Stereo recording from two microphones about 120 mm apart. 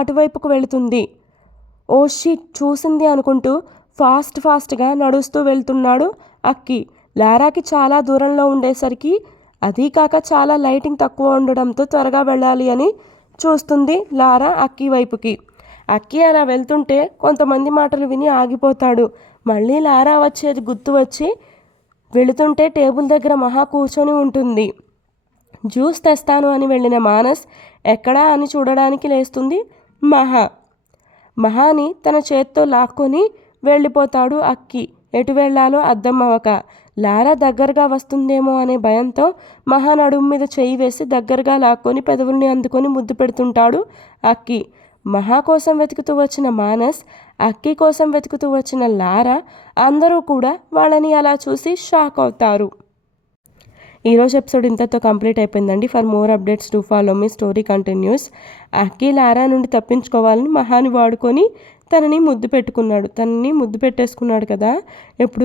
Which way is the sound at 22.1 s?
40° left (ahead or behind).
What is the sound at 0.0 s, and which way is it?
A woman's voice, 35° left (ahead or behind).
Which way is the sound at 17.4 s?
35° left (ahead or behind).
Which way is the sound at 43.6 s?
45° left (ahead or behind).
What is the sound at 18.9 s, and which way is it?
A woman's voice, 45° left (ahead or behind).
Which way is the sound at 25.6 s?
40° left (ahead or behind).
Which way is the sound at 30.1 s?
50° left (ahead or behind).